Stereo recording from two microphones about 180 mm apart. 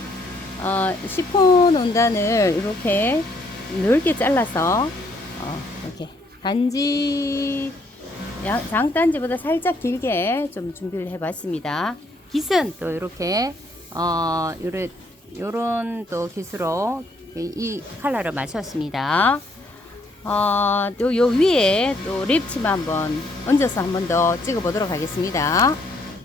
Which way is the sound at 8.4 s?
10° left (ahead or behind).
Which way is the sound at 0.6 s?
10° left (ahead or behind).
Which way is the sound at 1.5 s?
25° left (ahead or behind).